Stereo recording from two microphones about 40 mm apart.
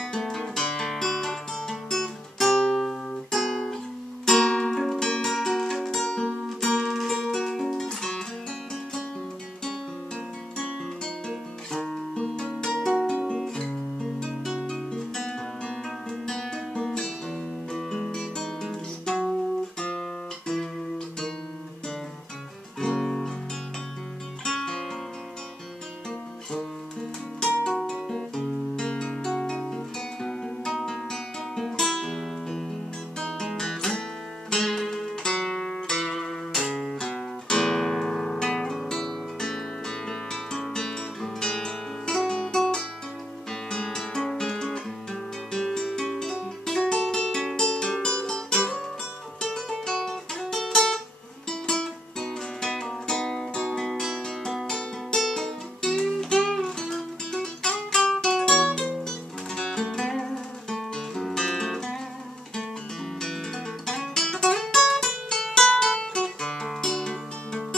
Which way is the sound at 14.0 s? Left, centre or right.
Centre.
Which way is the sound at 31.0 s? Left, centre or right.
Centre.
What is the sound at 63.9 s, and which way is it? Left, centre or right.
Music, centre.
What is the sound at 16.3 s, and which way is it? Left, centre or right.
Music, centre.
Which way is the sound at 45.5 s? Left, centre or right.
Centre.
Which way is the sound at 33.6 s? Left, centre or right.
Centre.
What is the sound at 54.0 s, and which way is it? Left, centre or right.
Music, centre.